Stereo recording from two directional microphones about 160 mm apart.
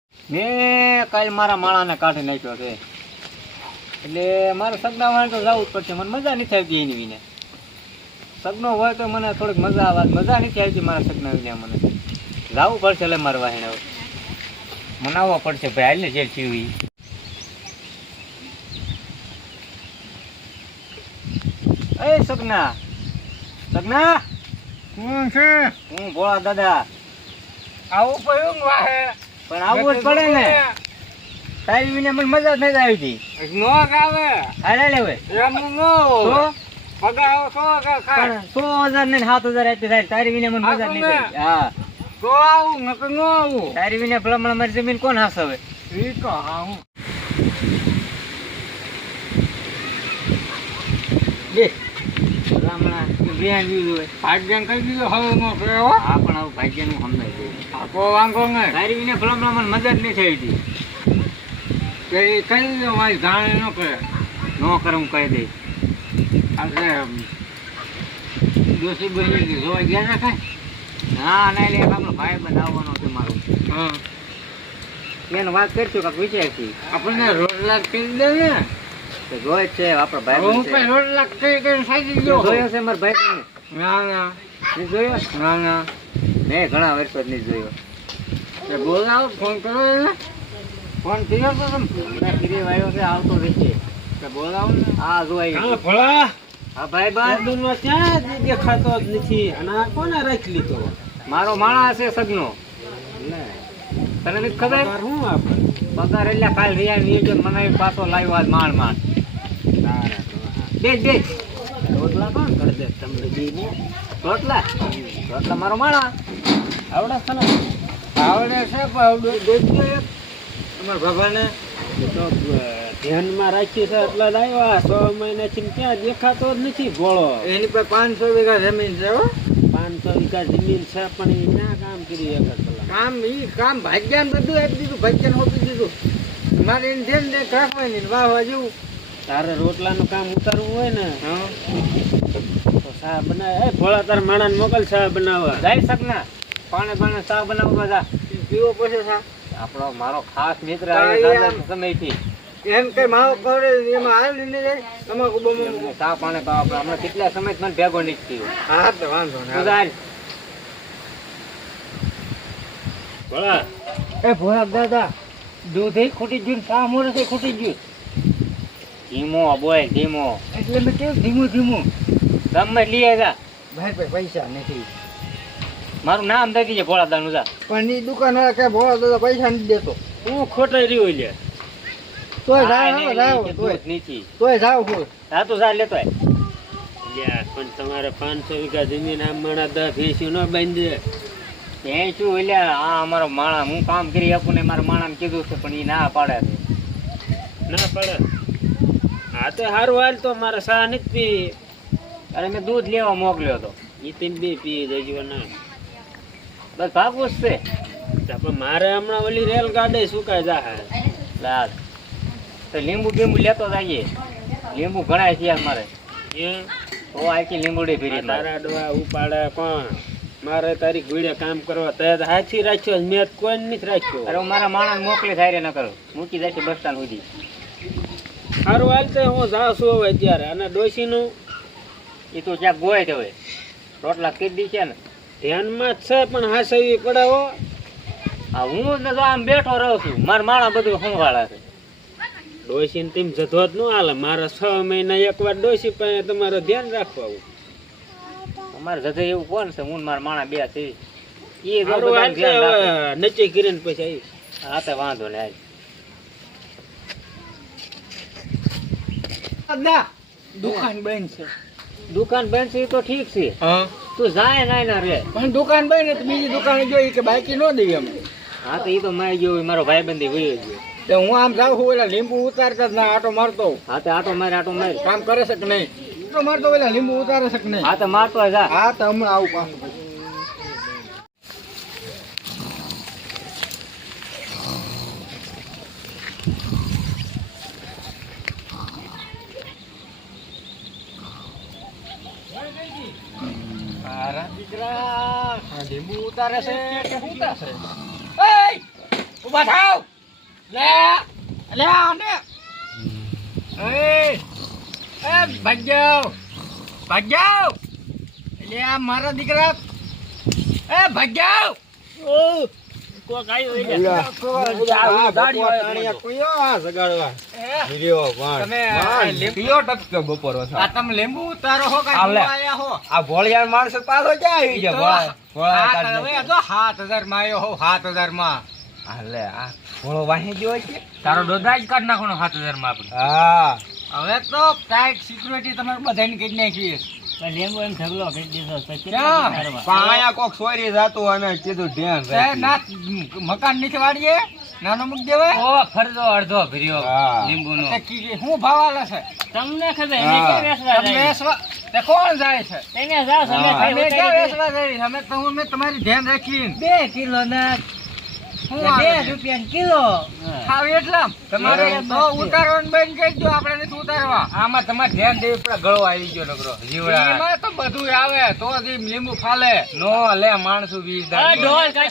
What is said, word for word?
મેં કાલ મારા માણાને કાઢી નાખ્યો છે એટલે મારે સગના વાળે તો જવું જ પડશે. મને મજા નથી આવતી એની વિને. સગનો હોય તો મને થોડીક મજા આવે, મજા નથી આવતી મારા સગના વિને. મને જવું પડશે એટલે મારે વાહીને મનાવવા પડશે ભાઈ. હાલને જેલ થયું એ સગના સગના શું છે? હું ભોળા દાદા આવું પડ્યું વાહે પણ આવવું જ પડે ને. તારી વિને મને મજા જ નથી આવી હતી. નો આવે અરે લે ભાઈ એમ નો પગાર સો હજાર સો હજાર ને સાત હજાર આપી તારી વિને મને મજા જ નથી આવી. હા તો આવું નકર નો આવું. તારી વિને ભલામણ મારી જમીન કોણ હાસવે? ઈ તો હા હું બે ભલામણા બેન દીધું ભાગ્યન કરી દીધું હવે નો કર્યો. હા પણ આવું ભાગ્યનું સમજાય છે. આપો વાંગો ને તારી વિને ભલામણા મને મજા જ નથી આવી હતી. કે કઈ દીધો મારી જાણે ન કરે ન કરે હું કહી દઈશ. આપણે દોસ્તી બની જોવા ગયા ના કાંઈ? હા ના લે આપણો ભાઈ બંધ આવવાનો છે મારો. હા એને વાત કરશું કાંક વિચારથી આપણને રોટલા કરી દે ને તો જોઈ છે આપણો ભાઈ. હું કઈ રોટલા કરી કરીને સાચી ગયો જોયો છે મારા ભાઈ? ના ના નહીં જોયો. ના ના મેં ઘણા વર્ષો જ નહીં જોયો. બોલાવો ફોન કરો એને. ફોન કર્યો તો તમે ફ્રી આવ્યો છે આવતો રહેશે તો બોલાવો ને. હા જોઈ ભલા હા ભાઈ બા ક્યાં દેખાતો જ નથી અને આ કોને રાખી લીધો? મારો માણસ છે સગનો. તને નથી ખબર? શું આપણે પગાર એટલે કાલ રહ્યા નિયોજન મનાવી પાછો લાવ્યો આજ માણ માણ. બેસ બેસ રોટલા કોણ કરી દે તમને જઈને? રોટલા રોટલા મારો માણા આવડે છે ને? આવડે છે પણ અમારા ભગવાને તો ધ્યાનમાં રાખી છે એટલે લાવ્યા. સો મહિનાથી ક્યાં દેખાતો જ નથી ગોળો. એની પર પાંચસો વીઘા જમીન છે. પાંચસો વીઘા જમીન છે પણ એ ના કામ કરી કામ એ કામ ભાગ્યાને બધું આપી દીધું. ભાગ્યાને હોપી દીધું. મારે એને ધ્યાન દે રાખવાય નહીં વાહવા જેવું. તારે રોટલાનું કામ ઉતારવું હોય ને તો ચા બનાવે. એ ભોળા તારા માણાને મોકલ ચા બનાવવા. જાય શકના પાણે પાણે ચા બનાવવા જા. પીવો પછી ચા આપણો મારો ખાસ મિત્ર સમયથી એમ કઈ માવો કરે એમાં હાલ લઈને જાય તમાકુ બમો ચા પાણી પાવા આપણે હમણાં કેટલા સમય મને ભેગો નીકળ્યો. હા તો વાંધો નહીં. ભોળા એ ભોળા દાદા દૂધ ખૂટી ગયું ચા મોરે ખૂટી ગયું. ધીમો બોય ધીમો એટલે મેં કેવું ધીમું ધીમું ગમે લઈ જા ભાઈ ભાઈ પૈસા નથી. મારું નામ દઈ દીજે ભોળા દાનું જા. પણ એ દુકાન વાળા કઈ ભોળા દાદા પૈસા નથી દેતો. હું ખોટાઈ રહ્યો લે તોય જાવ જાવ નીચી તોય જાવ હું હા તો જા લેતો યાર. પણ તમારે પાંચસો વીઘા જમીન આમ માણા દસ ભેંસ્યું ન બાંધે ભેંસ્યું એટલે આ અમારો માણા હું કામ કરી આપું ને મારા માણાને કીધું છે પણ એ ના પાડે છે. ના પાડે હા તો સારું હાલ તો મારે ચા નથી પી. અરે મેં દૂધ લેવા મોકલ્યો હતો. એ તીન બી પી જજો ના બસ ભાગવું જ છે પણ મારે હમણાં ઓલી રેલગાડી સુકાઈ જાય લાલ તો લીંબુ બીંબુ લેતો જઈએ લીંબુ ઘણા છે મારે તો આખી લીંબુડી ફેરી તારા ડોહા ઉપાડે કોણ મારે તારી ઘોડે કામ કરવા તે હાથી રાખ્યો મેં કોઈ નથી રાખ્યો અરે મારા માણસ મોકલી થાય ન કરો મૂકી જાય છે બસ સ્ટેન્ડ સુધી સારું હાલતે હું જાઉં છું હવે અત્યારે અને ડોશીનું એ તો ક્યાંક ગોય તો હોય રોટલા કરી દી છે ને ધ્યાનમાં જ છે પણ હાસવી પડે હો હા હું તો આમ બેઠો રહું છું મારા માણસ બધું સંભાળે છે ડોશીને તેમ જતો જ ન હાલે મારા છ મહિના એકવાર ડોશી પાસે તમારે ધ્યાન રાખવા આવું અમારે જતો એવું કોણ છે હું મારા માણા બે છે એ નચી કરીને પછી આવી હા તો વાંધો ને આવી દુકાન બંધ છે દુકાન બંધ છે તો ઠીક છે તું જાય ના ના રે પણ દુકાન બંધ તો બીજી દુકાને જોઈ કે બાકી ન દઈએ અમે હા તો એ તો મારી ગયો મારો ભાઈ બંધી વયો ગયો તો હું આમ જાઉં છું ઓલા લીંબુ ઉતારતા જ ના આટો મારતો હા તો આટો મારે આટો મારે કામ કરે છે કે નહીં આટો મારતો ઓલા લીંબુ ઉતારે છે કે નહીં હા તો મારતો જા હા તો હમણાં આવું પાછું મારા દીકરા લીંબુ ઉતારે છે કે ઉતારે છે એ ઉભા થાવ લે લે આને એ એ ભાગ્યો ભાગ્યો લે મારા દીકરા એ ભાગ્યો ઓ કો કાયો એ ગાડી આણીયા કોયો આ સગાડવા વિડિયો પણ તમે લીંબુ ટપકે બપોરો છો આ તમે લીંબુ ઉતારો હો કે આયા હો આ ભોળિયા માણસ પાછો ક્યાં આવી ગયા ભોળા ભોળા કાઢ હવે તો સાત હજાર માં આવ્યો હો સાત હજાર માં હાલે આ ભોળો વાહી ગયો છે તારો દોદા જ કાઢ નાખવાનો સાત હજાર માં આપણે હા હવે તો ટાઈટ સિક્યુરિટી તમારે બધાને કરી નાખી છે લીંબુ એમ ઢગલો કરી દીધો છે પાયા કોક સોરી જાતું અને કીધું ધ્યાન રાખ ના મકાન નીચે વાડીએ નાનો મુક દેવાય ઓ ખરજો અડધો ભર્યો લીંબુનો હું ભાવાલે છે તમને ખબર એને કે વેસવા જાય વેસવા તે કોણ જાય છે એને જાવ અમે અમે કે વેસવા જાય અમે તો અમે તમારી ધ્યાન રાખીને બે કિલો ના બે રૂપિયા કિલો ખાવ એટલા તમારે તો ઉતારવાનું બંધ કરી દો આપણે નથી ઉતારવા આમાં તમારે ધ્યાન દેવું પડે ગળો આવી ગયો નકરો જીવડા એમાં તો બધું આવે તો જ લીંબુ ફાલે નો લે માણસો વીસ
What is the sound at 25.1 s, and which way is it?
Speech, 25° left (ahead or behind).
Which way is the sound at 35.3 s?
35° left (ahead or behind).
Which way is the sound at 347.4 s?
20° right (ahead or behind).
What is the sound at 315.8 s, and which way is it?
Speech, 40° left (ahead or behind).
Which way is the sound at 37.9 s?
25° left (ahead or behind).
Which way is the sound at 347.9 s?
5° left (ahead or behind).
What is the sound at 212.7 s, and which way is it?
Speech, centre (ahead or behind).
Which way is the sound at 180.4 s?
5° left (ahead or behind).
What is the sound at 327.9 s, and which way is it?
A man's voice, 15° left (ahead or behind).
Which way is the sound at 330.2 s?
5° right (ahead or behind).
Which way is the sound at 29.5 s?
5° left (ahead or behind).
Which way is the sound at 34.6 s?
Centre (ahead or behind).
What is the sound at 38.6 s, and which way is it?
Speech, centre (ahead or behind).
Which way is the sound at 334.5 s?
20° left (ahead or behind).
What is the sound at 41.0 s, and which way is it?
Speech, 25° left (ahead or behind).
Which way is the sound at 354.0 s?
Centre (ahead or behind).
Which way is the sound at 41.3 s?
Centre (ahead or behind).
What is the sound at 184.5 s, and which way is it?
Speech, 30° left (ahead or behind).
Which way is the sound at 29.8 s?
25° left (ahead or behind).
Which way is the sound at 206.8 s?
5° left (ahead or behind).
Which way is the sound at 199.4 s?
10° left (ahead or behind).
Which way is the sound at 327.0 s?
10° left (ahead or behind).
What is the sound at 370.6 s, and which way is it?
Speech, 25° right (ahead or behind).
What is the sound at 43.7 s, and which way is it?
Speech, centre (ahead or behind).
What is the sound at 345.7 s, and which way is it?
A man's voice, 20° right (ahead or behind).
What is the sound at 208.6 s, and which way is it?
Speech, 10° left (ahead or behind).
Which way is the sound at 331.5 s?
10° right (ahead or behind).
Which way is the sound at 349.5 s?
20° left (ahead or behind).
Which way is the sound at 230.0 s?
10° left (ahead or behind).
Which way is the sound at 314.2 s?
Centre (ahead or behind).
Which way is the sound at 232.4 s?
Centre (ahead or behind).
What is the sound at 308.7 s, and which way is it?
A man's voice, centre (ahead or behind).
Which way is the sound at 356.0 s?
Centre (ahead or behind).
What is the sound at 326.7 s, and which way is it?
Speech, 20° left (ahead or behind).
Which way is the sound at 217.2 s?
Centre (ahead or behind).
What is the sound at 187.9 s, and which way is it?
Speech, 10° left (ahead or behind).